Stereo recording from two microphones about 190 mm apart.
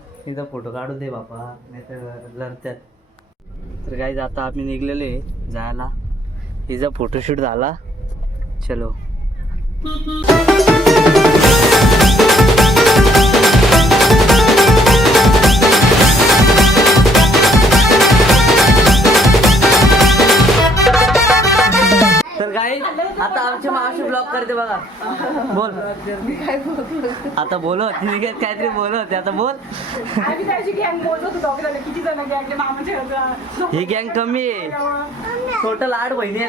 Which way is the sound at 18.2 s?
Centre (ahead or behind).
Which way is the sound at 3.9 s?
10° right (ahead or behind).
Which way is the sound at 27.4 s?
30° right (ahead or behind).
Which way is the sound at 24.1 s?
10° right (ahead or behind).